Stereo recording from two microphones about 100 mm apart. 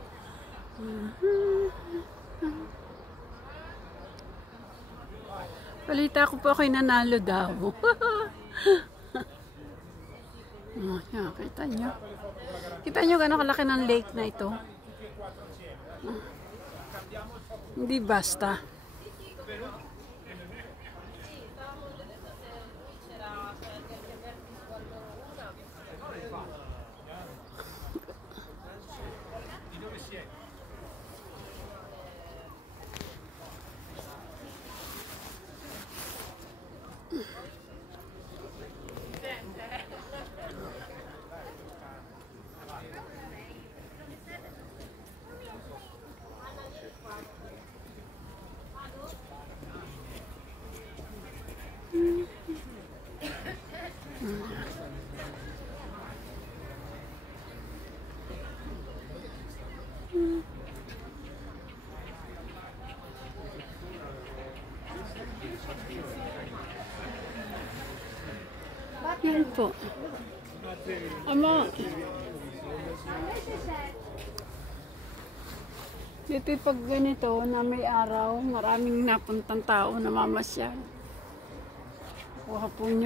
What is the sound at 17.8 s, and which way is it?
A woman's voice, 5° left (ahead or behind).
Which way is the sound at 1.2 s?
25° right (ahead or behind).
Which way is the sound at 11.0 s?
10° right (ahead or behind).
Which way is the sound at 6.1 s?
5° right (ahead or behind).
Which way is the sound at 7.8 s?
Centre (ahead or behind).